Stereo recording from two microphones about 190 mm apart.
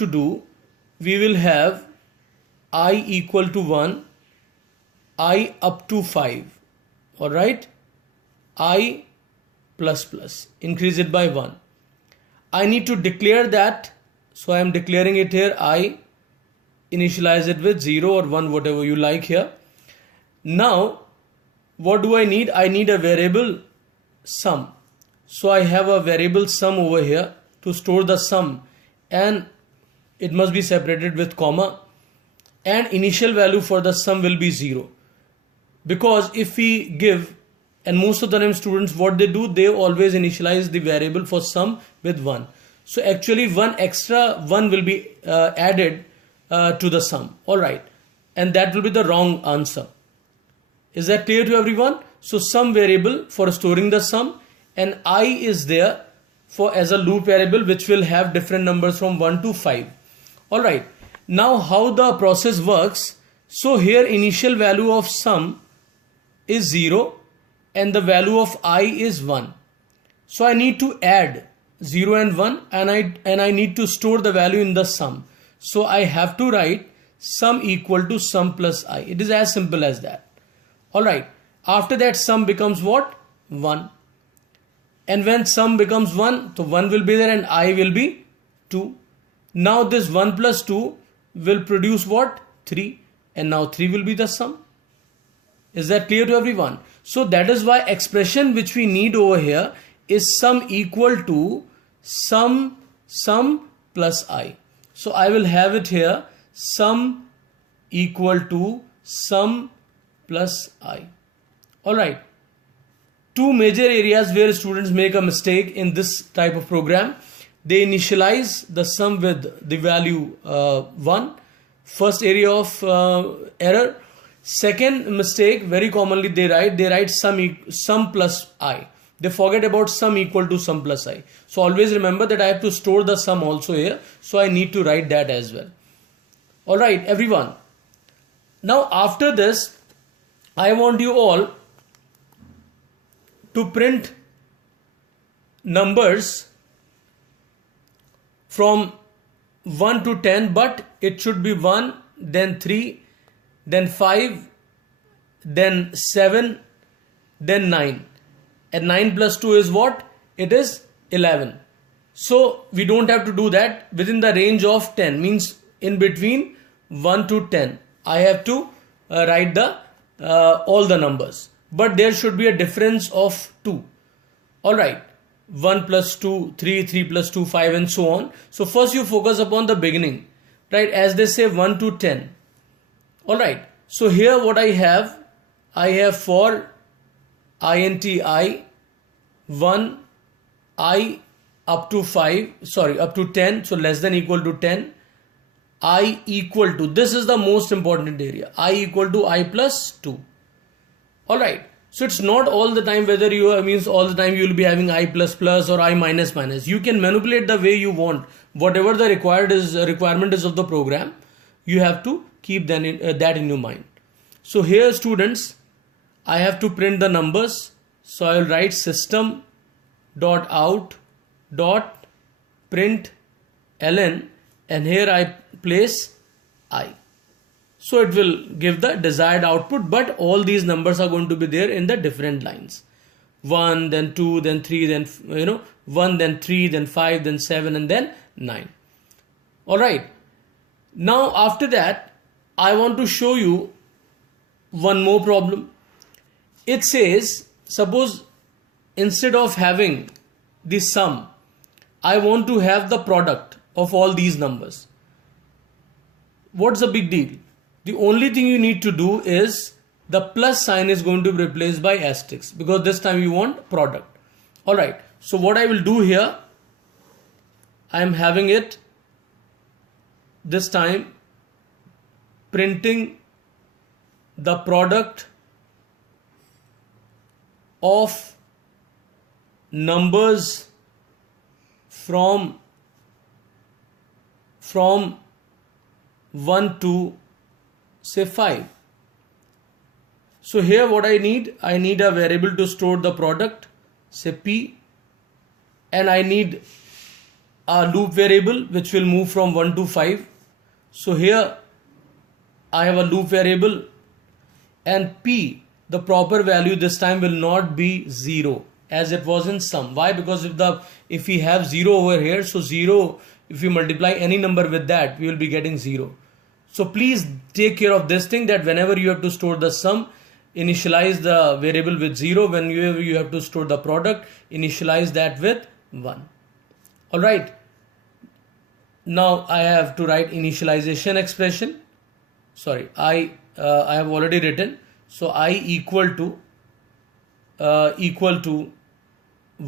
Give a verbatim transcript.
to do, we will have I equal to one, I up to five, alright, I plus plus, increase it by one. I need to declare that, so I am declaring it here, I, initialize it with zero or one, whatever you like here. Now, what do I need? I need a variable sum. So I have a variable sum over here to store the sum, and it must be separated with comma, and initial value for the sum will be zero. Because if we give, and most of the time students, what they do, they always initialize the variable for sum with one. So actually one extra one will be uh, added uh, to the sum, alright, and that will be the wrong answer. Is that clear to everyone? So sum variable for storing the sum, and I is there for as a loop variable which will have different numbers from one to five. Alright, now how the process works. So here initial value of sum is zero and the value of I is one. So I need to add zero and one, and I and I need to store the value in the sum. So I have to write sum equal to sum plus I. It is as simple as that. Alright, after that sum becomes what? one. And when sum becomes one, so one will be there and I will be two. Now this one plus two will produce what? three. And now three will be the sum. Is that clear to everyone? So that is why expression which we need over here is sum equal to sum sum plus I. So I will have it here, sum equal to sum plus I. Alright. Two major areas where students make a mistake in this type of program. They initialize the sum with the value uh, one. First area of uh, error. Second mistake, very commonly they write, they write sum, e sum plus I. They forget about sum equal to sum plus I. So always remember that I have to store the sum also here. So I need to write that as well. Alright everyone. Now after this, I want you all to print numbers from one to ten, but it should be one, then three, then five, then seven, then nine. And nine plus two is what? It is eleven. So we don't have to do that. Within the range of ten, means in between one to ten, I have to uh, write the uh, all the numbers. But there should be a difference of two. Alright, one plus two, three, three plus two, five, and so on. So first you focus upon the beginning, right? As they say one to ten. Alright, so here what I have, I have for int I, one, I up to five, sorry, up to ten, so less than equal to ten, I equal to, this is the most important area, I equal to I plus two. Alright, so it's not all the time whether you, I means all the time you will be having I plus plus or I minus minus. You can manipulate the way you want. Whatever the required is, requirement is of the program, you have to keep that in, uh, that in your mind. So here students, I have to print the numbers. So I will write system dot out dot print ln, and here I place I. So it will give the desired output, but all these numbers are going to be there in the different lines. one, then two, then three, then you know one, then three, then five, then seven, and then nine. Alright. Now after that, I want to show you one more problem. It says, suppose instead of having the sum, I want to have the product of all these numbers. What's the big deal? The only thing you need to do is the plus sign is going to be replaced by asterisk, because this time you want product. Alright, so what I will do here, I am having it this time printing the product of numbers from from one to say five. So here what I need, I need a variable to store the product, say p, and I need a loop variable which will move from one to five. So here I have a loop variable, and p, the proper value this time will not be zero as it was in sum. Why? Because if the if we have zero over here, so zero, if you multiply any number with that, we will be getting zero. So please take care of this thing, that whenever you have to store the sum, initialize the variable with zero. Whenever you have to store the product, initialize that with one. Alright. Now I have to write initialization expression. Sorry, I uh, I have already written. So I equal to uh, equal to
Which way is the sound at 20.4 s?
40° right (ahead or behind).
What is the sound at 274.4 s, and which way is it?
Speech, 45° right (ahead or behind).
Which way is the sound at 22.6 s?
40° right (ahead or behind).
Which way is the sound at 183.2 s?
45° right (ahead or behind).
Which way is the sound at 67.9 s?
40° right (ahead or behind).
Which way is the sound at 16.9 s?
45° right (ahead or behind).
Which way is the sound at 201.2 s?
45° right (ahead or behind).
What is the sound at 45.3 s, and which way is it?
Speech, 45° right (ahead or behind).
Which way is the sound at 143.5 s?
45° right (ahead or behind).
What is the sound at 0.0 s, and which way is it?
A man's voice, 45° right (ahead or behind).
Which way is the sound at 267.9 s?
50° right (ahead or behind).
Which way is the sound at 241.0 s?
45° right (ahead or behind).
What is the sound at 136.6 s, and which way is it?
Speech, 45° right (ahead or behind).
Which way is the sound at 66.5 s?
40° right (ahead or behind).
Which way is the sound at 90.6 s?
40° right (ahead or behind).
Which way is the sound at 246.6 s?
45° right (ahead or behind).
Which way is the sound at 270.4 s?
45° right (ahead or behind).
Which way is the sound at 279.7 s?
45° right (ahead or behind).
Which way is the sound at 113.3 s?
45° right (ahead or behind).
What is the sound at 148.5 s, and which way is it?
Speech, 45° right (ahead or behind).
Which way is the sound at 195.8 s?
45° right (ahead or behind).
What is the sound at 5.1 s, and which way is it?
A man's voice, 45° right (ahead or behind).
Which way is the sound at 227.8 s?
50° right (ahead or behind).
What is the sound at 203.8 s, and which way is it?
A man's voice, 45° right (ahead or behind).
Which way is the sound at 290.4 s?
45° right (ahead or behind).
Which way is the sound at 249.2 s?
45° right (ahead or behind).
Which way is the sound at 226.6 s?
50° right (ahead or behind).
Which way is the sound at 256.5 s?
40° right (ahead or behind).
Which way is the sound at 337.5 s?
45° right (ahead or behind).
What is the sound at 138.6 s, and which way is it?
Speech, 45° right (ahead or behind).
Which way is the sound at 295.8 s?
45° right (ahead or behind).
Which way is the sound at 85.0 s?
40° right (ahead or behind).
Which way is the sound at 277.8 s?
45° right (ahead or behind).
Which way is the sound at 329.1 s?
45° right (ahead or behind).